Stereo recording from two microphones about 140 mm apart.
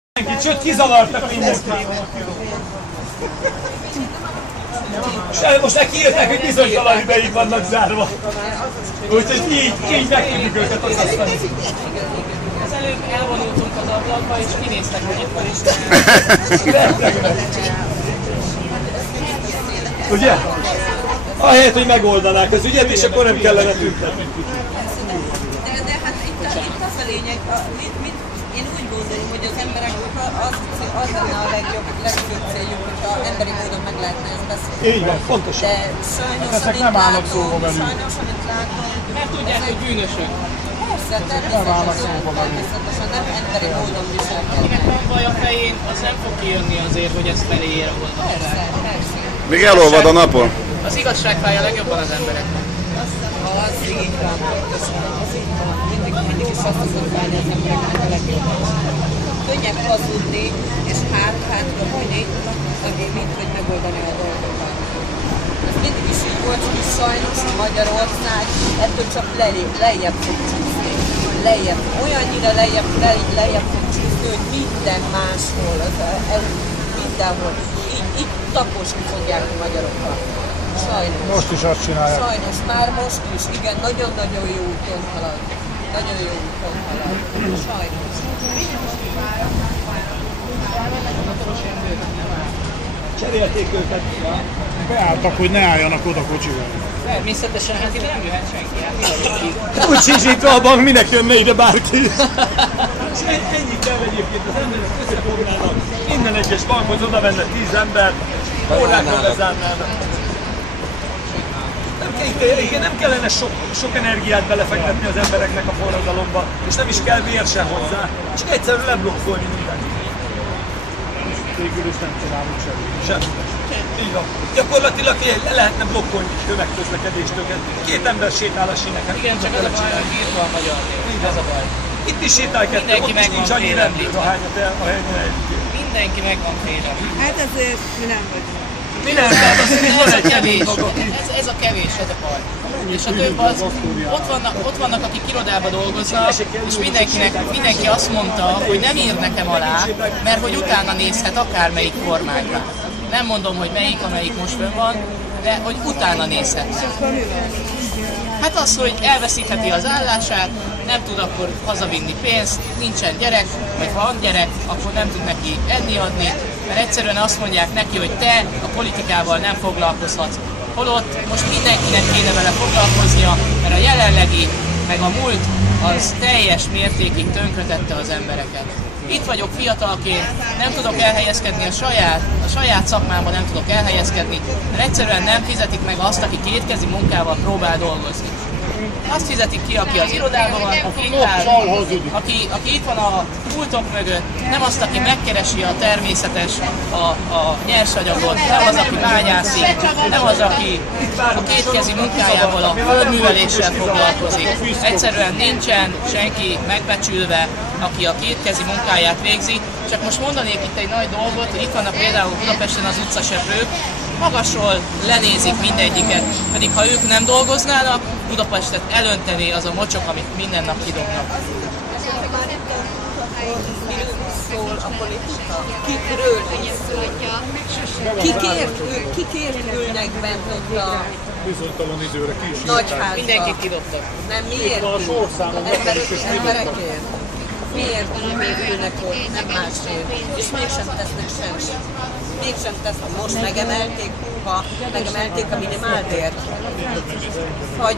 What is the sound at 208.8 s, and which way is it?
Speech, centre (ahead or behind).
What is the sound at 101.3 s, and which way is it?
Speech, 50° right (ahead or behind).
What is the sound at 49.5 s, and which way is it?
Speech, centre (ahead or behind).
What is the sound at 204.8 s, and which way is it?
Speech, 5° left (ahead or behind).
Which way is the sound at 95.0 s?
90° left.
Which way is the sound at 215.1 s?
50° left (ahead or behind).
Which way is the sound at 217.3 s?
5° left (ahead or behind).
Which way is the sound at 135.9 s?
70° left (ahead or behind).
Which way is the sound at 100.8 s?
20° right (ahead or behind).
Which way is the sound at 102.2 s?
40° right (ahead or behind).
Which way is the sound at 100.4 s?
Centre (ahead or behind).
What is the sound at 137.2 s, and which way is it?
Speech, 70° left (ahead or behind).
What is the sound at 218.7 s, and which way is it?
Speech, 55° left (ahead or behind).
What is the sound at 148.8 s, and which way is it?
Speech, 20° left (ahead or behind).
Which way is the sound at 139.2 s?
Centre (ahead or behind).